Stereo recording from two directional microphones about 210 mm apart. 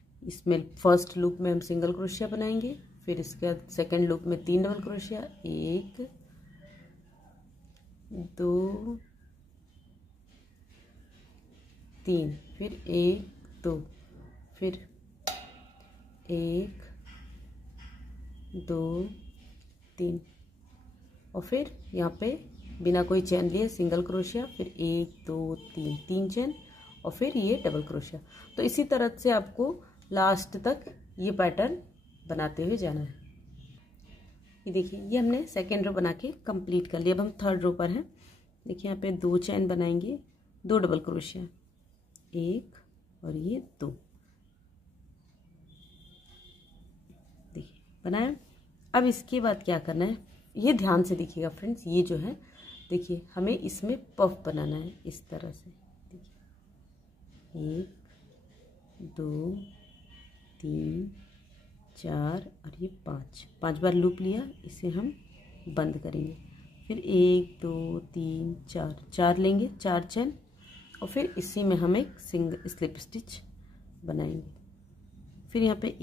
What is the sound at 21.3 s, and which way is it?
A woman's voice, 15° left (ahead or behind).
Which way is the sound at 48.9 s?
20° left (ahead or behind).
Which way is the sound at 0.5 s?
20° left (ahead or behind).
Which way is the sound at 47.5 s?
25° left (ahead or behind).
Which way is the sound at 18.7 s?
15° left (ahead or behind).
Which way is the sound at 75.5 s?
20° left (ahead or behind).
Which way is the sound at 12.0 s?
15° left (ahead or behind).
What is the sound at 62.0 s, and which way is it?
Mantra, 20° left (ahead or behind).